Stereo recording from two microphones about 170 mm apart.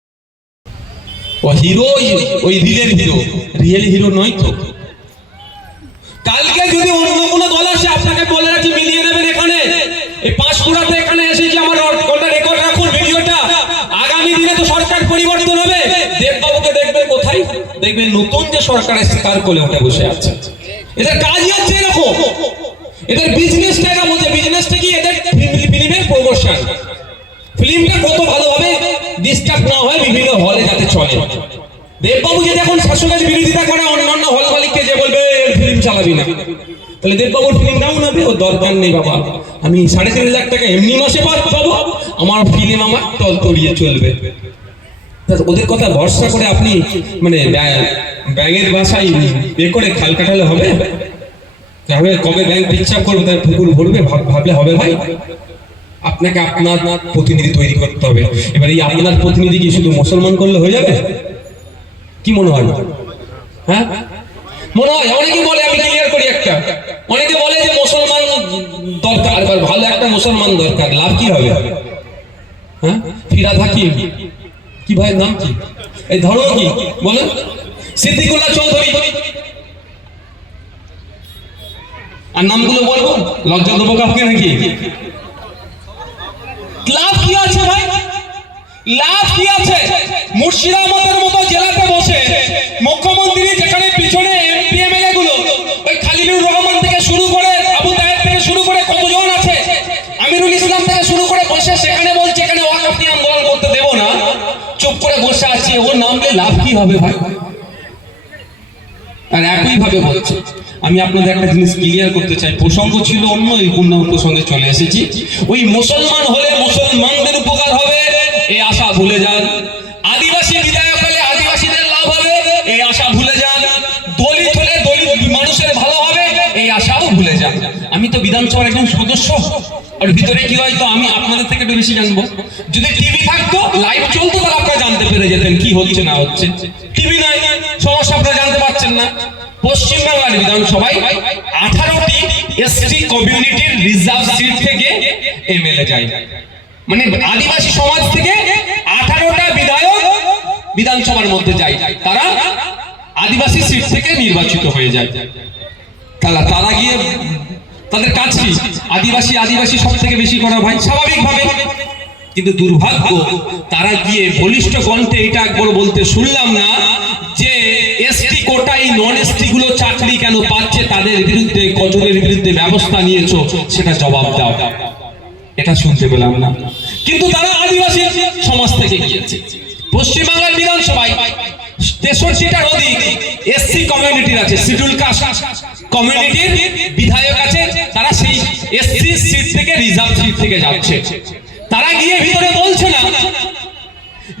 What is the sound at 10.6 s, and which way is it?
A man's voice, 40° left (ahead or behind).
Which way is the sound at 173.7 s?
45° left (ahead or behind).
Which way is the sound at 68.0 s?
40° left (ahead or behind).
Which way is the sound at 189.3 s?
40° left (ahead or behind).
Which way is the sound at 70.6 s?
40° left (ahead or behind).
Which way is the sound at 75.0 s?
40° left (ahead or behind).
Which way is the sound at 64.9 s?
40° left (ahead or behind).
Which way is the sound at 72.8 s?
35° left (ahead or behind).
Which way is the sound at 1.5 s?
40° left (ahead or behind).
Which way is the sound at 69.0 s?
40° left (ahead or behind).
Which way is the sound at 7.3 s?
35° left (ahead or behind).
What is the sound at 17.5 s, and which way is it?
A man's voice, 35° left (ahead or behind).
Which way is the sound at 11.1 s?
40° left (ahead or behind).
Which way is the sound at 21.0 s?
40° left (ahead or behind).